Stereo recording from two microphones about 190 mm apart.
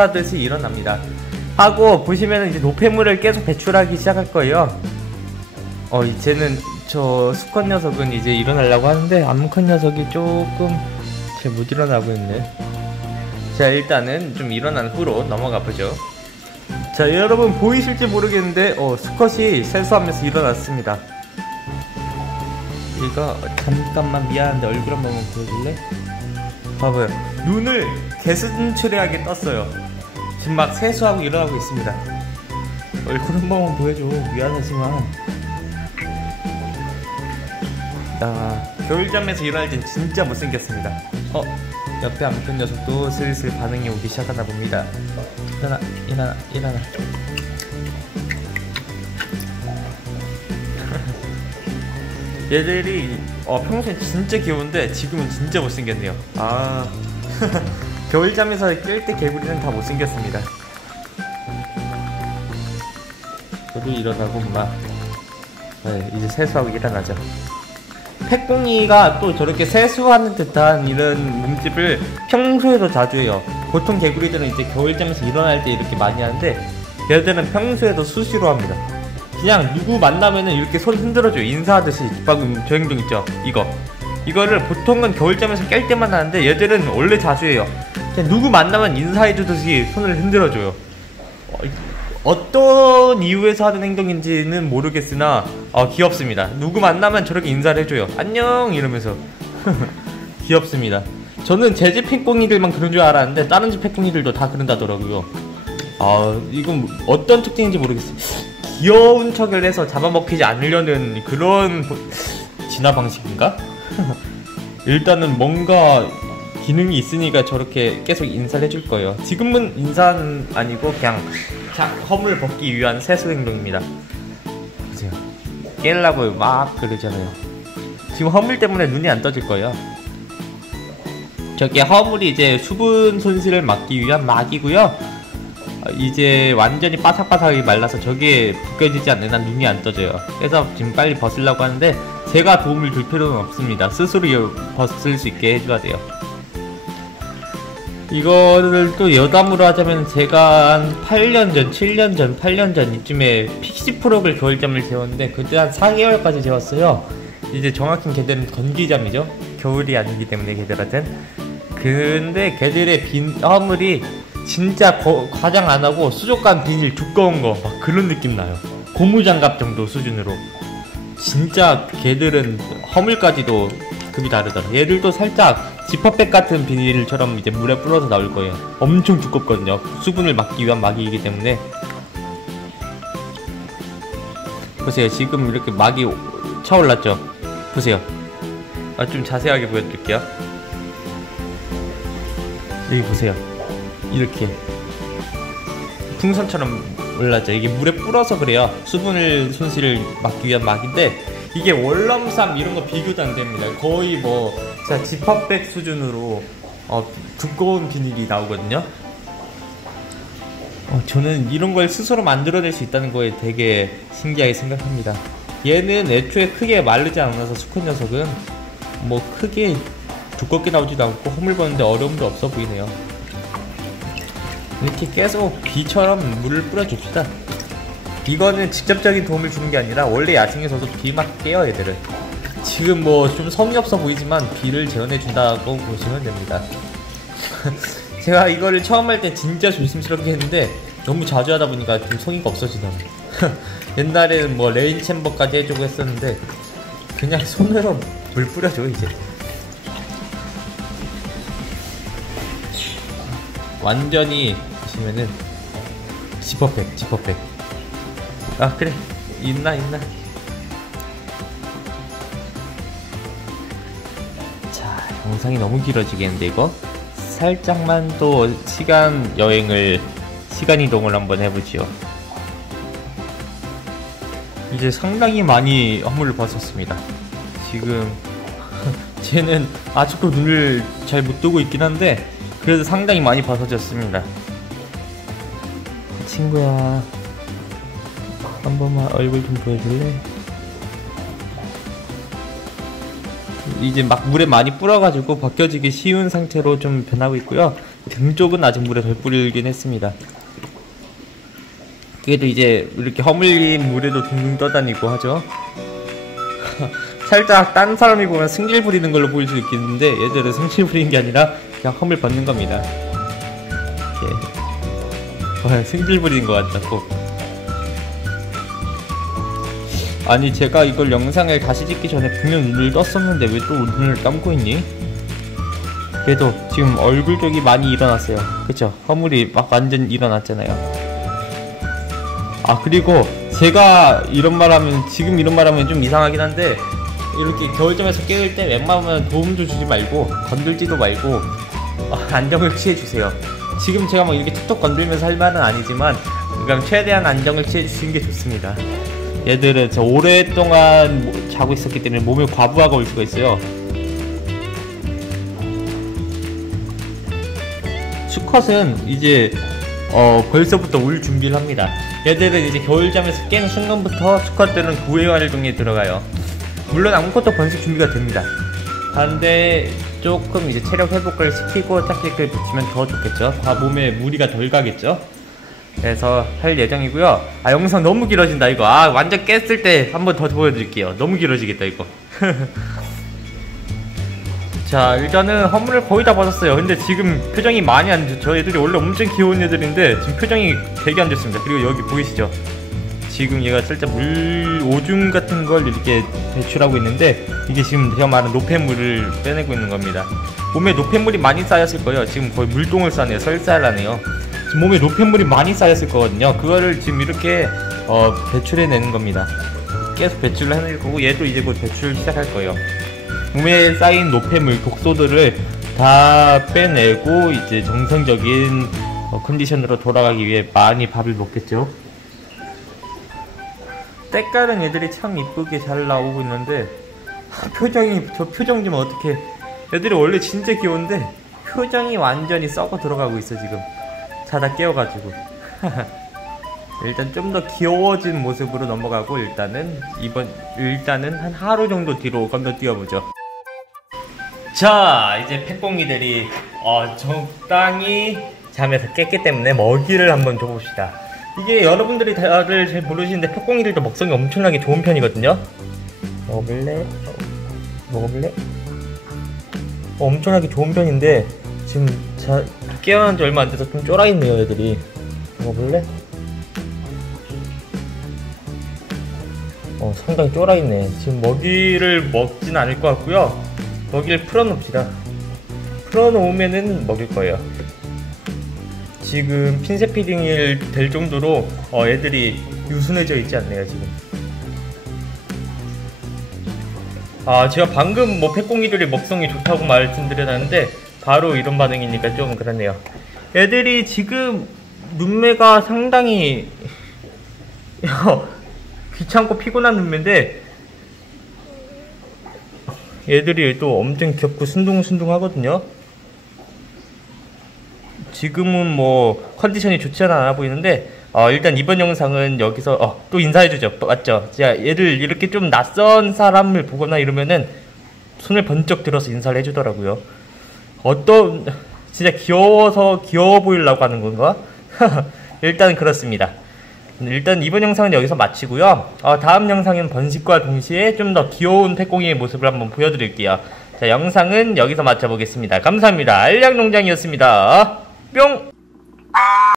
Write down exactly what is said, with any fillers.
하듯이 일어납니다. 하고 보시면은 이제 노폐물을 계속 배출하기 시작할 거예요. 어 이제는 저 수컷 녀석은 이제 일어나려고 하는데 암컷 녀석이 조금 잘 못 일어나고 있네. 자 일단은 좀 일어난 후로 넘어가 보죠. 자 여러분 보이실지 모르겠는데 어 수컷이 세수하면서 일어났습니다. 얘가 잠깐만 미안한데 얼굴 한 번만 보여줄래? 봐봐요. 눈을 개슴츠레하게 떴어요. 지금 막 세수하고 일어나고 있습니다. 얼굴 한 번만 보여줘. 미안하지만 야 겨울잠에서 일어날 땐 진짜 못생겼습니다. 어? 옆에 암컷 녀석도 슬슬 반응이 오기 시작하나 봅니다. 일어나 일어나 일어나. 얘들이 어, 평소엔 진짜 귀여운데 지금은 진짜 못생겼네요. 아 겨울잠에서 깰 때 개구리는 다 못생겼습니다. 저도 일어나고 막 네, 이제 세수하고 일어나죠. 팩공이가 또 저렇게 세수하는 듯한 이런 몸집을 평소에도 자주 해요. 보통 개구리들은 이제 겨울잠에서 일어날 때 이렇게 많이 하는데 얘들은 평소에도 수시로 합니다. 그냥 누구 만나면은 이렇게 손 흔들어줘요. 인사하듯이. 방금 저 행동 있죠? 이거 이거를 보통은 겨울잠에서 깰 때만 하는데 얘들은 원래 자주 해요. 그냥 누구 만나면 인사해주듯이 손을 흔들어줘요. 어, 어떤 이유에서 하는 행동인지는 모르겠으나 어, 귀엽습니다. 누구 만나면 저렇게 인사를 해줘요. 안녕 이러면서 귀엽습니다. 저는 제 집 팩공이들만 그런 줄 알았는데 다른 집 팩공이들도 다 그런다더라고요. 아 이건 어떤 특징인지 모르겠어요. 귀여운 척을 해서 잡아먹히지 않으려는 그런 진화 방식인가? 일단은 뭔가 기능이 있으니까 저렇게 계속 인사를 해줄 거예요. 지금은 인사는 아니고 그냥 험을 벗기 위한 세수 행동입니다. 보세요. 깨려고 막 그러잖아요. 지금 허물 때문에 눈이 안 떠질 거예요. 저게 허물이 이제 수분 손실을 막기 위한 막이고요. 이제 완전히 바삭바삭하게 말라서 저게 벗겨지지 않는 한 눈이 안 떠져요. 그래서 지금 빨리 벗으려고 하는데 제가 도움을 줄 필요는 없습니다. 스스로 벗을 수 있게 해줘야 돼요. 이거를 또 여담으로 하자면 제가 한 팔 년 전, 칠 년 전, 팔 년 전 이쯤에 픽시프록을 겨울잠을 재웠는데 그때 한 사 개월까지 재웠어요. 이제 정확히 걔들은 건기잠이죠. 겨울이 아니기 때문에 걔들한텐. 근데 걔들의 빈 허물이 진짜 거, 과장 안하고 수족관 비닐 두꺼운거 막 그런 느낌 나요. 고무장갑 정도 수준으로. 진짜 걔들은 허물까지도 급이 다르더라. 얘들도 살짝 지퍼백 같은 비닐처럼 이제 물에 불어서 나올 거예요. 엄청 두껍거든요. 수분을 막기 위한 막이기 때문에. 보세요. 지금 이렇게 막이 차올랐죠? 보세요. 아, 좀 자세하게 보여드릴게요. 여기 보세요. 이렇게 풍선처럼 올랐죠. 이게 물에 불어서 그래요. 수분을 손실을 막기 위한 막인데 이게 월남쌈 이런거 비교도 안됩니다. 거의 뭐 진짜 지퍼백 수준으로 어, 두꺼운 비닐이 나오거든요. 어, 저는 이런걸 스스로 만들어낼 수 있다는 거에 되게 신기하게 생각합니다. 얘는 애초에 크게 마르지 않아서 수컷 녀석은 뭐 크게 두껍게 나오지도 않고 허물 벗는데 어려움도 없어 보이네요. 이렇게 계속 비처럼 물을 뿌려줍시다. 이거는 직접적인 도움을 주는 게 아니라 원래 야생에서도 비 막 깨요 얘들은. 지금 뭐 좀 성의 없어 보이지만 비를 재현해준다고 보시면 됩니다. 제가 이거를 처음 할 때 진짜 조심스럽게 했는데 너무 자주 하다 보니까 좀 성의가 없어지더라고요. 옛날에는 뭐 레인 챔버까지 해주고 했었는데 그냥 손으로 물 뿌려줘 이제. 완전히 보시면은 지퍼백 지퍼백. 아 그래 있나 있나. 자 영상이 너무 길어지겠는데 이거 살짝만 또 시간 여행을 시간 이동을 한번 해보지요. 이제 상당히 많이 화물을 봤었습니다. 지금 쟤는 아직도 눈을 잘 못 뜨고 있긴 한데 그래도 상당히 많이 벗어졌습니다. 친구야, 한 번만 얼굴 좀 보여줄래? 이제 막 물에 많이 불어가지고 벗겨지기 쉬운 상태로 좀 변하고 있고요. 등 쪽은 아직 물에 덜 불긴 했습니다. 그래도 이제 이렇게 허물린 물에도 둥둥 떠다니고 하죠. 살짝 딴 사람이 보면 승질 부리는 걸로 보일 수 있겠는데 얘들은 승질 부리는 게 아니라 그냥 허물 벗는 겁니다. 예. 승질 부리는 것 같다고. 아니 제가 이걸 영상을 다시 찍기 전에 분명 눈을 떴었는데 왜 또 눈을 감고 있니? 그래도 지금 얼굴 쪽이 많이 일어났어요. 그쵸? 허물이 막 완전 일어났잖아요. 아 그리고 제가 이런 말하면 지금 이런 말하면 좀 이상하긴 한데 이렇게 겨울잠에서 깨울 때 웬만하면 도움 좀 주지 말고 건들지도 말고 어, 안정을 취해주세요. 지금 제가 막 이렇게 툭툭 건들면서 할 말은 아니지만 그냥 최대한 안정을 취해주시는 게 좋습니다. 얘들은 저 오랫동안 자고 있었기 때문에 몸에 과부하가 올 수가 있어요. 수컷은 이제 어 벌써부터 울 준비를 합니다. 얘들은 이제 겨울잠에서 깬 순간부터 수컷들은 구회 활동에 들어가요. 물론 아무것도 번식 준비가 됩니다. 반대 조금 이제 체력 회복을 시키고 짝짓기를 붙이면 더 좋겠죠. 과 몸에 무리가 덜 가겠죠. 그래서 할 예정이고요. 아 영상 너무 길어진다 이거. 아 완전 깼을 때 한번 더 보여드릴게요. 너무 길어지겠다 이거. 자 일단은 허물을 거의 다 벗었어요. 근데 지금 표정이 많이 안 좋죠. 애들이 원래 엄청 귀여운 애들인데 지금 표정이 되게 안 좋습니다. 그리고 여기 보이시죠? 지금 얘가 살짝 물 오줌 같은 걸 이렇게 배출하고 있는데 이게 지금 제가 말한 노폐물을 빼내고 있는 겁니다. 몸에 노폐물이 많이 쌓였을 거예요. 지금 거의 물똥을 싸네요. 설사라네요. 지금 몸에 노폐물이 많이 쌓였을 거거든요. 그거를 지금 이렇게 어, 배출해내는 겁니다. 계속 배출을 해낼 거고 얘도 이제 곧 배출을 시작할 거예요. 몸에 쌓인 노폐물, 독소들을 다 빼내고 이제 정상적인 어, 컨디션으로 돌아가기 위해 많이 밥을 먹겠죠. 때깔은 애들이 참 이쁘게 잘 나오고 있는데 하, 표정이 저 표정 좀 어떻게 애들이 원래 진짜 귀여운데 표정이 완전히 썩어 들어가고 있어 지금 자다 깨워가지고. 일단 좀 더 귀여워진 모습으로 넘어가고 일단은 이번 일단은 한 하루 정도 뒤로 건너뛰어보죠. 자 이제 펫공이들이 어, 적당히 잠에서 깼기 때문에 먹이를 한번 줘봅시다. 이게 여러분들이 다들 잘 모르시는데 펫공이들도 먹성이 엄청나게 좋은 편이거든요. 먹을래? 어, 먹을래? 어, 엄청나게 좋은 편인데 지금 자, 깨어난 지 얼마 안 돼서 좀 쫄아있네요 애들이. 먹을래? 어 상당히 쫄아있네. 지금 먹이를 먹진 않을 것 같고요. 먹이를 풀어놓읍시다. 풀어놓으면은 먹일 거예요. 지금 핀셋 피딩이 될 정도로 어, 애들이 유순해져 있지 않네요 지금. 아 제가 방금 뭐 펫공이들이 먹성이 좋다고 말씀드렸는데 바로 이런 반응이니까 좀 그렇네요. 애들이 지금 눈매가 상당히 귀찮고 피곤한 눈매인데 얘들이 또 엄청 귀엽고 순둥순둥 하거든요. 지금은 뭐 컨디션이 좋지 않아 보이는데 어, 일단 이번 영상은 여기서 어, 또 인사해주죠. 맞죠? 자, 얘들 이렇게 좀 낯선 사람을 보거나 이러면은 손을 번쩍 들어서 인사를 해주더라고요. 어떤 진짜 귀여워서 귀여워 보이려고 하는 건가? 일단 그렇습니다. 일단 이번 영상은 여기서 마치고요. 어, 다음 영상은 번식과 동시에 좀 더 귀여운 펫공이의 모습을 한번 보여드릴게요. 자, 영상은 여기서 마쳐보겠습니다. 감사합니다. 알약농장이었습니다. 뿅!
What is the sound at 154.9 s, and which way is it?
A man's voice, 25° right (ahead or behind).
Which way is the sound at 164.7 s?
20° right (ahead or behind).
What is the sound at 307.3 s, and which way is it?
Speech, 15° left (ahead or behind).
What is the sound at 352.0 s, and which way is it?
Speech, 35° left (ahead or behind).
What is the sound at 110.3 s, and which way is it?
Speech, 5° right (ahead or behind).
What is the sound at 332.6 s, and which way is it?
A man's voice, 35° left (ahead or behind).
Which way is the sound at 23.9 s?
40° left (ahead or behind).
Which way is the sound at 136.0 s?
35° left (ahead or behind).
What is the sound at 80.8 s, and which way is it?
Speech, 10° right (ahead or behind).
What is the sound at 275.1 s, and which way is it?
Speech, 35° left (ahead or behind).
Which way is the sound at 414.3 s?
45° left (ahead or behind).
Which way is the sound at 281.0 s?
30° left (ahead or behind).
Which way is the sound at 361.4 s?
30° right (ahead or behind).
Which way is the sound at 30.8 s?
30° left (ahead or behind).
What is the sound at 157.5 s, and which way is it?
Speech, 5° right (ahead or behind).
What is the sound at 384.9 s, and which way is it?
Speech, 5° right (ahead or behind).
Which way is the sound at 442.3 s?
15° right (ahead or behind).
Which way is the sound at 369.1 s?
30° right (ahead or behind).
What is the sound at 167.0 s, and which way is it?
Speech, centre (ahead or behind).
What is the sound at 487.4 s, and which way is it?
Speech, 10° right (ahead or behind).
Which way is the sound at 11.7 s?
40° right (ahead or behind).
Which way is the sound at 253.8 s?
25° left (ahead or behind).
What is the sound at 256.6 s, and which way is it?
Speech, 30° left (ahead or behind).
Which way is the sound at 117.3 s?
30° left (ahead or behind).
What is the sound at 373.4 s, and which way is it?
Speech, 30° right (ahead or behind).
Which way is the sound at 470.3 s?
25° left (ahead or behind).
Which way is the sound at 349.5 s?
35° left (ahead or behind).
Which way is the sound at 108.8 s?
15° left (ahead or behind).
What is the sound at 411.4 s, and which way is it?
Speech, 15° right (ahead or behind).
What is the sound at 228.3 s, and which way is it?
Speech, 20° left (ahead or behind).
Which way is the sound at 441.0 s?
Centre (ahead or behind).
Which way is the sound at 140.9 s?
35° left (ahead or behind).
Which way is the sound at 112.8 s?
35° left (ahead or behind).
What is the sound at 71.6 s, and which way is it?
Speech, 5° left (ahead or behind).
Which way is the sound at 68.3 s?
20° left (ahead or behind).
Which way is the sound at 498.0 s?
5° left (ahead or behind).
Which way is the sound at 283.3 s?
10° left (ahead or behind).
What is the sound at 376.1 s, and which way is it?
Speech, 10° right (ahead or behind).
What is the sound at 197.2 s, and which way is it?
Speech, 30° left (ahead or behind).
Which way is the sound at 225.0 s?
30° left (ahead or behind).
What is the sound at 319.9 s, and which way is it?
Speech, 35° left (ahead or behind).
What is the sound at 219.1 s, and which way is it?
Speech, 30° left (ahead or behind).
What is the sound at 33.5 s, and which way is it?
Speech, 40° left (ahead or behind).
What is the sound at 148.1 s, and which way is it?
Speech, 25° left (ahead or behind).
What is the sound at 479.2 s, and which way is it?
Speech, 15° right (ahead or behind).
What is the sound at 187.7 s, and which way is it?
Speech, 30° left (ahead or behind).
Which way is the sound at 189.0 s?
Centre (ahead or behind).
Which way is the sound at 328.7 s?
40° left (ahead or behind).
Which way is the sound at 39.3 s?
Centre (ahead or behind).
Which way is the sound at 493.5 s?
5° left (ahead or behind).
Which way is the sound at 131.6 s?
30° left (ahead or behind).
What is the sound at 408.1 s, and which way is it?
Speech, 35° left (ahead or behind).